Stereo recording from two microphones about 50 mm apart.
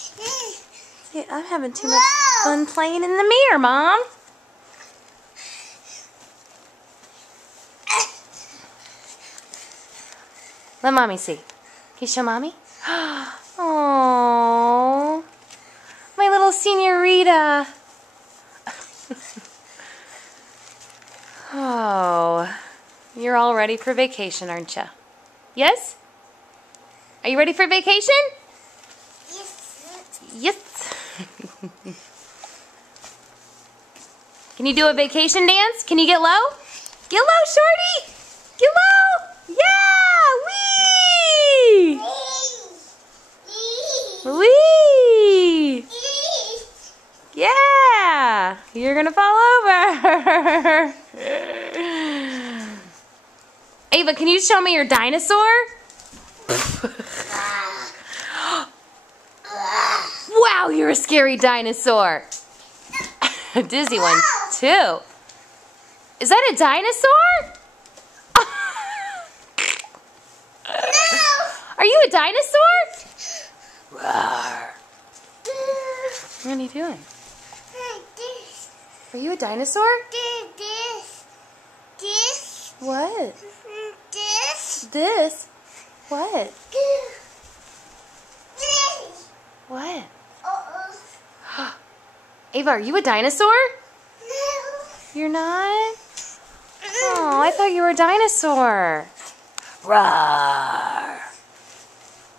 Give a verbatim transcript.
See, I'm having too much fun playing in the mirror, Mom. Let Mommy see. Can you show Mommy? Oh, my little senorita. Oh, you're all ready for vacation, aren't you? Yes? Are you ready for vacation? Yes. Yes. Can you do a vacation dance? Can you get low? Get low, Shorty. Get low. Yeah. Wee. Wee. Yeah. You're gonna fall over. Ava, can you show me your dinosaur? Wow, you're a scary dinosaur. A dizzy one, too. Is that a dinosaur? No. Are you a dinosaur? Roar. What are you doing? This. Are you a dinosaur? This. This. What? This. This? What? This. What? Uh-oh. Ava, are you a dinosaur? No. You're not? Oh, I thought you were a dinosaur. Roar.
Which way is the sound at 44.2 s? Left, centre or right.
Centre.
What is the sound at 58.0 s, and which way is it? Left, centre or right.
Wail, centre.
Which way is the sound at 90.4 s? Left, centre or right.
Centre.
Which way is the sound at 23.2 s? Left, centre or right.
Centre.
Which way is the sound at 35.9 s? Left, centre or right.
Centre.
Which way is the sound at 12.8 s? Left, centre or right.
Right.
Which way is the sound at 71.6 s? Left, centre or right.
Left.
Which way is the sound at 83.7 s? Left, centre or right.
Centre.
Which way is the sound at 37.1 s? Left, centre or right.
Right.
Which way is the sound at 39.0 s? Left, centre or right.
Centre.